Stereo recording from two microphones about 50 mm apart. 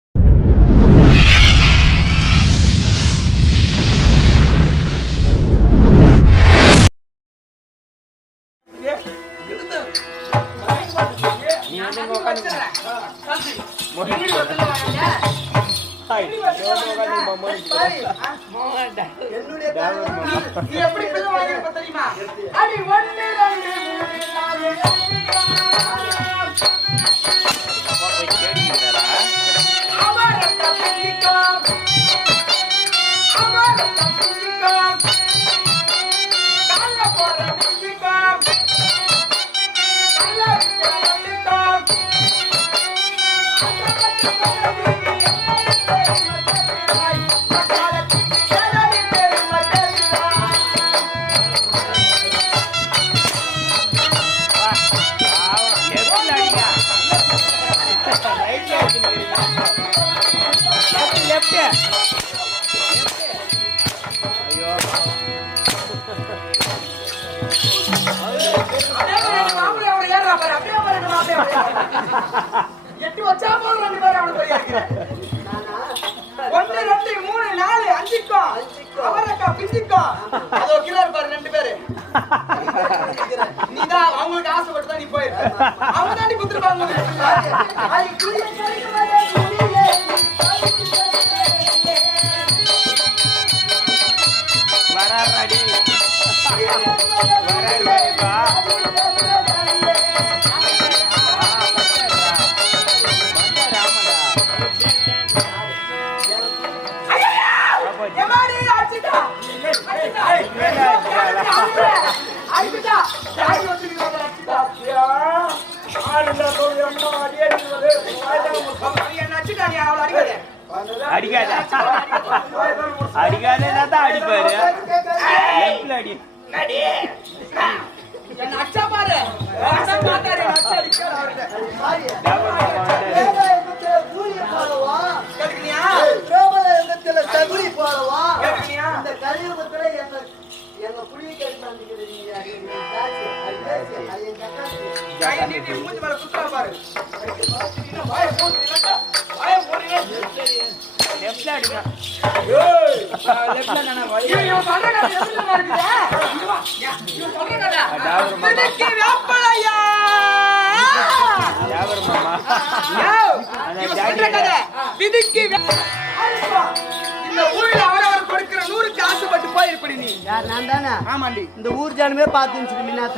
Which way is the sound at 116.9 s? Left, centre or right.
Left.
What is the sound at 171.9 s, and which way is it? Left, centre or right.
Speech, left.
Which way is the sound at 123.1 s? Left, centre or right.
Centre.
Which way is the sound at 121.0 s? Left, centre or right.
Right.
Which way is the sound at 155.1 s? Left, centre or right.
Centre.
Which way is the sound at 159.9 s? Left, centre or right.
Centre.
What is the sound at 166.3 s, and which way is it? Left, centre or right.
Speech, right.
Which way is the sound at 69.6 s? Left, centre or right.
Right.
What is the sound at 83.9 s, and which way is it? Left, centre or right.
Speech, centre.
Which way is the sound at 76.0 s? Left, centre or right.
Right.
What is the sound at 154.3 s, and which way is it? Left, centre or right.
Speech, centre.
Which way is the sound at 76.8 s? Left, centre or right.
Centre.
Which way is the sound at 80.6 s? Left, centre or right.
Centre.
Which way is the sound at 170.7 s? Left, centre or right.
Centre.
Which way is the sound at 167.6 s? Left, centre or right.
Centre.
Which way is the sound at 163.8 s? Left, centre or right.
Right.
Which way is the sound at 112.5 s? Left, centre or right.
Centre.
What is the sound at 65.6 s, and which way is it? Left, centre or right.
Music, left.